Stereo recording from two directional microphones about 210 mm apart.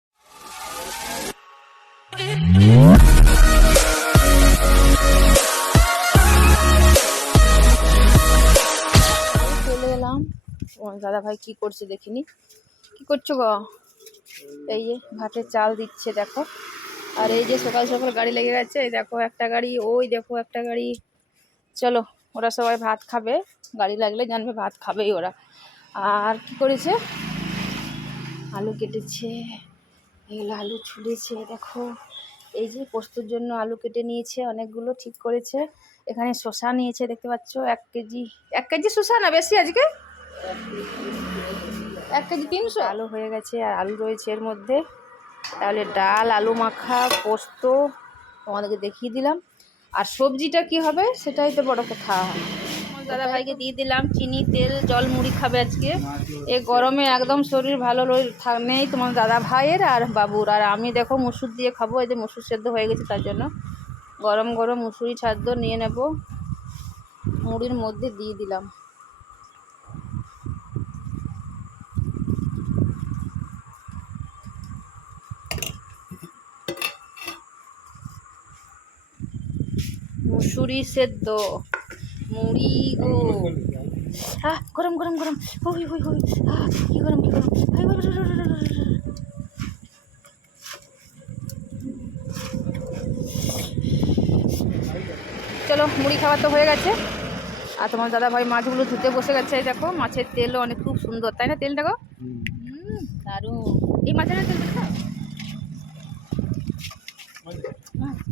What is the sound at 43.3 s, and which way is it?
Speech, 5° left (ahead or behind).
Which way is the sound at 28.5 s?
5° left (ahead or behind).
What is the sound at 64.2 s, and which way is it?
Speech, 5° left (ahead or behind).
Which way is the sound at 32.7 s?
5° left (ahead or behind).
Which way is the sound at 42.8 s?
5° left (ahead or behind).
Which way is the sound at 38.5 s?
10° left (ahead or behind).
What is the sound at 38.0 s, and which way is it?
A woman's voice, 10° right (ahead or behind).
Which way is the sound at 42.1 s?
20° left (ahead or behind).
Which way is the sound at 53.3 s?
Centre (ahead or behind).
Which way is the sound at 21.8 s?
Centre (ahead or behind).